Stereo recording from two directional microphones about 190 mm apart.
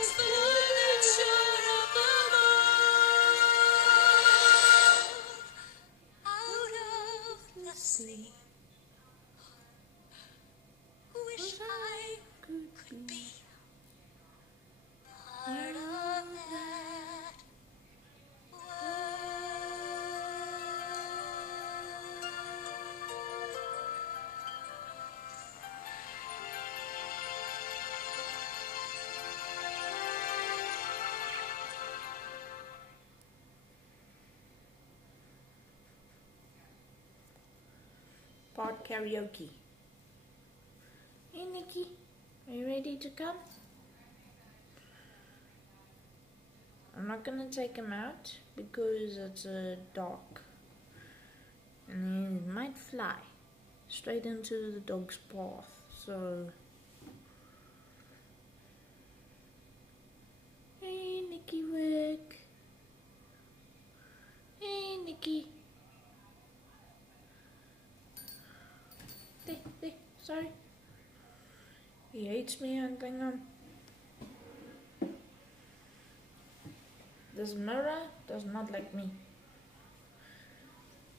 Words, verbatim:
Part karaoke. Hey Nikki, are you ready to come? I'm not gonna take him out because it's uh, dark and he might fly straight into the dog's path, so hey Nicky Wick, hey Nicky. Hey, hey, sorry. He hates me and thing on. This mirror does not like me.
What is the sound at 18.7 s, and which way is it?
Music, 50° left (ahead or behind).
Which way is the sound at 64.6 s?
5° left (ahead or behind).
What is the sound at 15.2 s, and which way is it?
Music, 45° left (ahead or behind).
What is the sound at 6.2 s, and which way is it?
Female singing, 50° left (ahead or behind).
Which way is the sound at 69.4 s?
5° right (ahead or behind).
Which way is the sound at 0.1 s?
50° left (ahead or behind).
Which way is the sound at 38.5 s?
15° left (ahead or behind).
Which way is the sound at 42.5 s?
10° left (ahead or behind).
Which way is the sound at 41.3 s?
10° left (ahead or behind).